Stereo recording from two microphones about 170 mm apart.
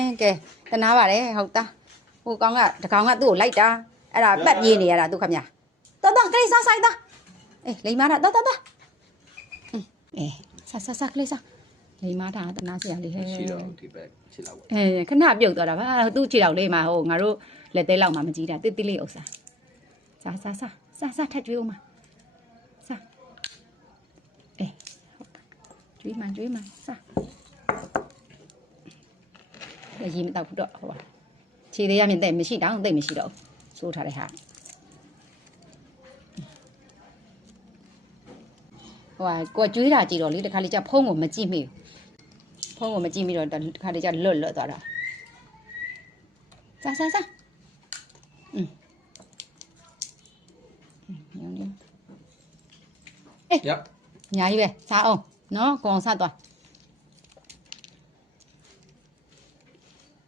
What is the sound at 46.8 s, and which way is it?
A woman's voice, 35° right (ahead or behind).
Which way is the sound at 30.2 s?
35° right (ahead or behind).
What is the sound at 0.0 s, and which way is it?
A woman's voice, 35° right (ahead or behind).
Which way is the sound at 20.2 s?
35° right (ahead or behind).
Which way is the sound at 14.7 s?
30° right (ahead or behind).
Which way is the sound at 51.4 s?
30° right (ahead or behind).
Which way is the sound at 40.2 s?
25° right (ahead or behind).